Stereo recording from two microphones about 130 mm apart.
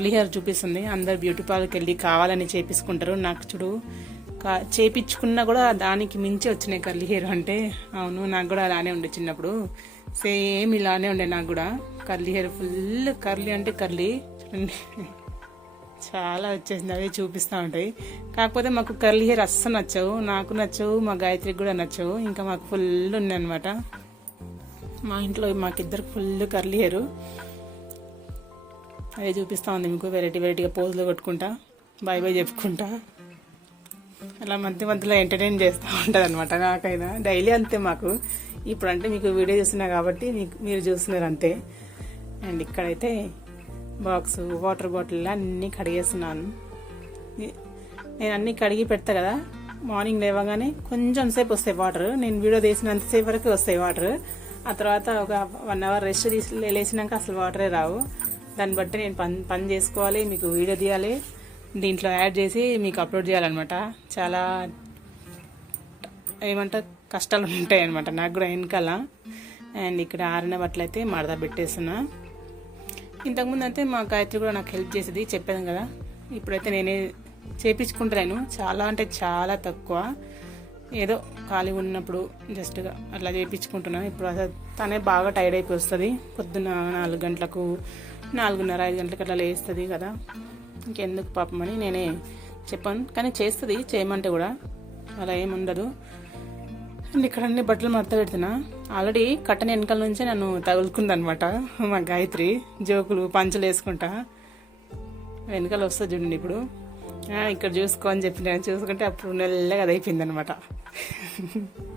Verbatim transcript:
Hair చూపిస్తుంది. అందరు beauty పార్లర్కి వెళ్ళి కావాలని చేపించుకుంటారు. నాకు చూడు చేపించుకున్నా కూడా దానికి మించి వచ్చినాయి కర్లీ హెయిర్. అంటే అవును, నాకు కూడా అలానే ఉండే చిన్నప్పుడు, సేమ్ ఇలానే ఉండే నాకు కూడా కర్లీ హెయిర్. ఫుల్ కర్లీ అంటే కర్లీ చూడండి, చాలా వచ్చేసింది. అవే చూపిస్తూ ఉంటాయి. కాకపోతే మాకు కర్లీ హెయిర్ అస్సలు నచ్చవు, నాకు నచ్చవు, మా గాయత్రికి కూడా నచ్చవు. ఇంకా మాకు ఫుల్ ఉన్నాయి అనమాట మా ఇంట్లో. మాకిద్దరికి ఫుల్ కర్లీ హెయిర్. అదే చూపిస్తూ ఉంది మీకు, వెరైటీ వెరైటీగా పోజులు కొట్టుకుంటా, బాయ్ బాయ్ చెప్పుకుంటా, అలా మధ్య మధ్యలో ఎంటర్టైన్ చేస్తూ ఉంటుంది అనమాట. నాకైనా డైలీ అంతే మాకు. ఇప్పుడు అంటే మీకు వీడియో చూస్తున్నా కాబట్టి మీకు మీరు చూస్తున్నారు అంతే. అండ్ ఇక్కడైతే బాక్స్, వాటర్ బాటిల్ అన్నీ కడిగేస్తున్నాను. నేను అన్నీ కడిగి పెడతా కదా, మార్నింగ్ లేవగానే కొంచెం సేపు వస్తాయి వాటర్. నేను వీడియో తీసినంతసేపు వరకు వస్తాయి వాటర్. ఆ తర్వాత ఒక వన్ అవర్ రెస్ట్ తీసి లేచినాక అసలు వాటరే రావు. దాన్ని బట్టి నేను పని పని చేసుకోవాలి, మీకు వీడియో తీయాలి, దీంట్లో యాడ్ చేసి మీకు అప్లోడ్ చేయాలన్నమాట. చాలా ఏమంటారు కష్టాలు ఉంటాయి అనమాట నాకు కూడా వెనకాల. అండ్ ఇక్కడ ఆరిన బట్టలు అయితే మడత పెట్టేస్తున్నా. ఇంతకుముందు అయితే మా గాయత్రి కూడా నాకు హెల్ప్ చేసేది, చెప్పాను కదా. ఇప్పుడైతే నేనే చేపించుకుంటాను, చాలా అంటే చాలా తక్కువ. ఏదో ఖాళీ ఉన్నప్పుడు జస్ట్గా అట్లా చేయించుకుంటున్నాను. ఇప్పుడు అసలు తనే బాగా టైర్డ్ అయిపోయి వస్తుంది. పొద్దున్న నాలుగు గంటలకు నాలుగున్నర ఐదు గంటలకు అట్లా లేస్తుంది కదా, ఇంకెందుకు పాపం అని నేనే చెప్పాను. కానీ చేస్తుంది, చేయమంటే కూడా అలా ఏముండదు. అండ్ ఇక్కడ అన్ని బట్టలు మడత పెడుతున్నా. ఆల్రెడీ కట్టన వెనకాల నుంచే నన్ను తగులుకుంది అనమాట మా గాయత్రి. జోకులు పంచులు వేసుకుంటా వెనకాల వస్తుంది చూడండి. ఇప్పుడు ఇక్కడ చూసుకో అని చెప్పి నేను చూసుకుంటే అప్పుడు నెల్లగా అది అయిపోయింది అనమాట.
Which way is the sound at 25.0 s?
15° right (ahead or behind).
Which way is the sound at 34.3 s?
15° right (ahead or behind).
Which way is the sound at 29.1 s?
15° right (ahead or behind).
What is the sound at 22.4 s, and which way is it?
A woman's voice, 5° right (ahead or behind).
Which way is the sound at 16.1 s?
10° right (ahead or behind).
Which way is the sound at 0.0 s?
10° right (ahead or behind).